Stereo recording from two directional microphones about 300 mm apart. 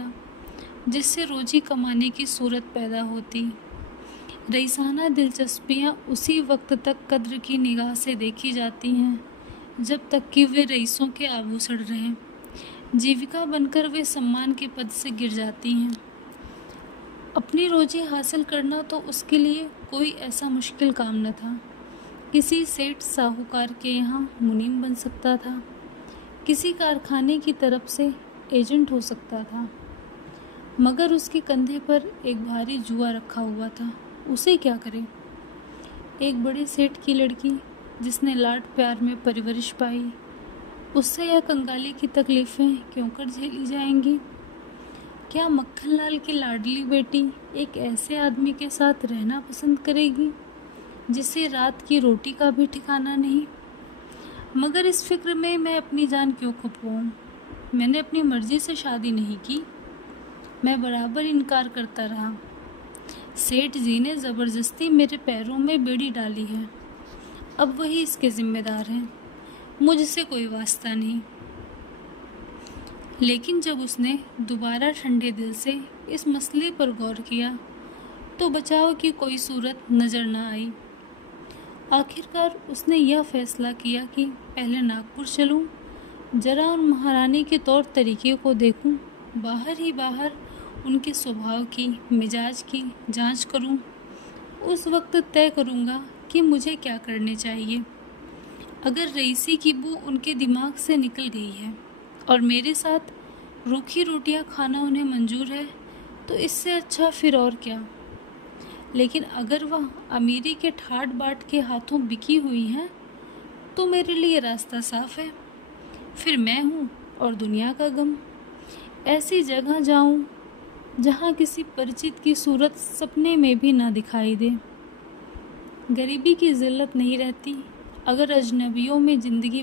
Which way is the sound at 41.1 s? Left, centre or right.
Left.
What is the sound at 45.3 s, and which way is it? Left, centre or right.
A woman's voice, left.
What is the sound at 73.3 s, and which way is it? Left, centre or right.
A woman's voice, left.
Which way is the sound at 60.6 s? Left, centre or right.
Left.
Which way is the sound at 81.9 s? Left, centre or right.
Left.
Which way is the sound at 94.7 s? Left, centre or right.
Left.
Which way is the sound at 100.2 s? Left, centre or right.
Left.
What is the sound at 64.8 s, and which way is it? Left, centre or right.
A woman's voice, left.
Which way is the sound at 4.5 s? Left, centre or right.
Left.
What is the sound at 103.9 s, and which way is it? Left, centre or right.
A woman's voice, left.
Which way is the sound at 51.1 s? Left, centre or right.
Left.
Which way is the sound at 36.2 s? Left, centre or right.
Left.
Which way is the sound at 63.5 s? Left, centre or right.
Left.